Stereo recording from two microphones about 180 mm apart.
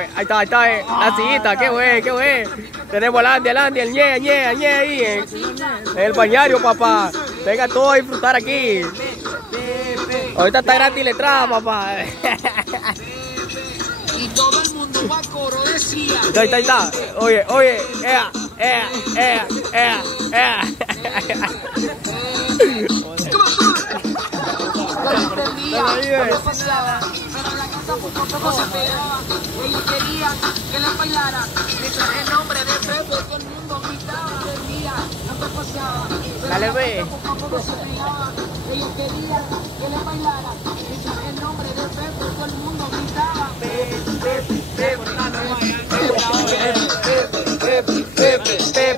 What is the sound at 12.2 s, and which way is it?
Speech, 10° left (ahead or behind).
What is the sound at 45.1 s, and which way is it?
Music, 10° right (ahead or behind).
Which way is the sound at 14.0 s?
35° left (ahead or behind).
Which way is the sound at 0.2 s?
Centre (ahead or behind).